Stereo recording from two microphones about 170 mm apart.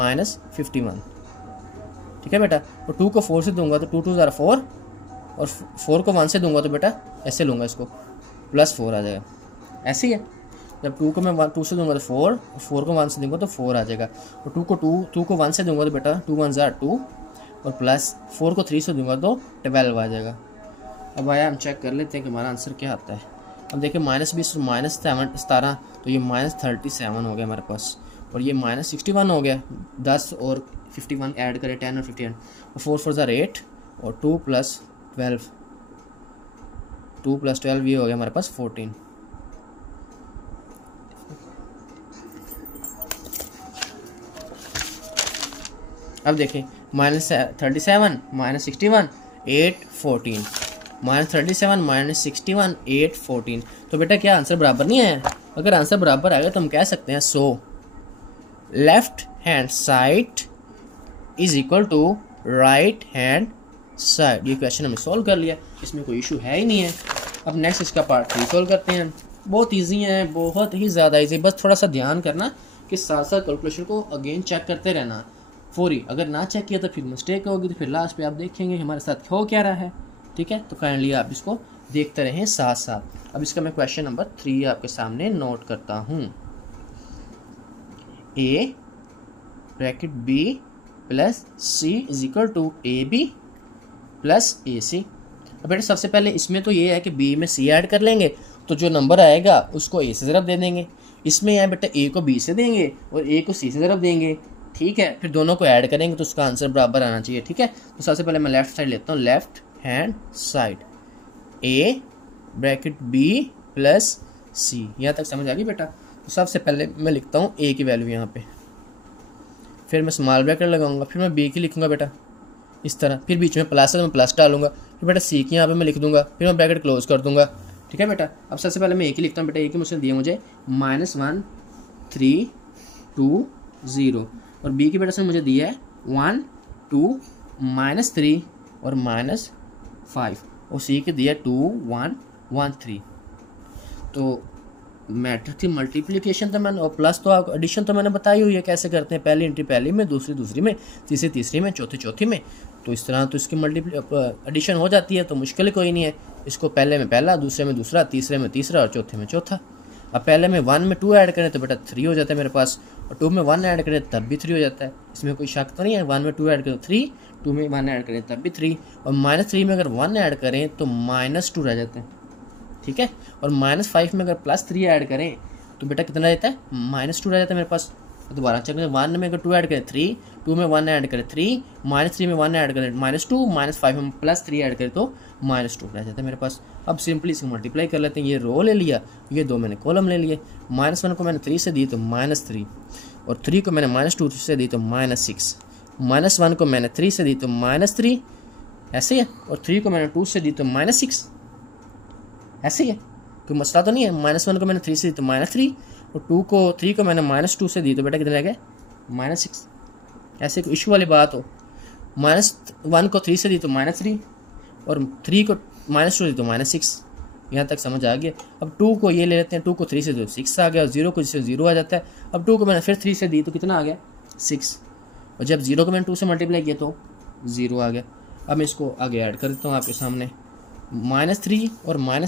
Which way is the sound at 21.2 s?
60° left (ahead or behind).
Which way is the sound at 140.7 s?
50° left (ahead or behind).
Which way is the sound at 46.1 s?
60° left (ahead or behind).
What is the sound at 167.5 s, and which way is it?
Speech, 70° left (ahead or behind).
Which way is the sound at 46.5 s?
45° left (ahead or behind).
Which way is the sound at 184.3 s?
75° left (ahead or behind).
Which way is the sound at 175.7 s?
50° left (ahead or behind).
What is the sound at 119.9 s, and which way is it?
Speech, 50° left (ahead or behind).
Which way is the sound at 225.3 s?
50° left (ahead or behind).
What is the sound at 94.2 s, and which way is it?
Speech, 60° left (ahead or behind).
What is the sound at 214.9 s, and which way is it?
Speech, 50° left (ahead or behind).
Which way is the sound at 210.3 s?
55° left (ahead or behind).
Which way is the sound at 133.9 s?
90° left.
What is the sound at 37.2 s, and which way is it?
Speech, 50° left (ahead or behind).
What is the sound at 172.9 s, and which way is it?
Speech, 50° left (ahead or behind).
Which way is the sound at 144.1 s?
60° left (ahead or behind).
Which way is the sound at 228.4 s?
45° left (ahead or behind).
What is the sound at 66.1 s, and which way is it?
Speech, 55° left (ahead or behind).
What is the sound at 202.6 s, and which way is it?
Speech, 55° left (ahead or behind).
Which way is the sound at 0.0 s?
55° left (ahead or behind).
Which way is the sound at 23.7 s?
45° left (ahead or behind).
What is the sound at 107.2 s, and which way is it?
Speech, 60° left (ahead or behind).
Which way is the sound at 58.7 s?
50° left (ahead or behind).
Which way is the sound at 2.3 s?
50° left (ahead or behind).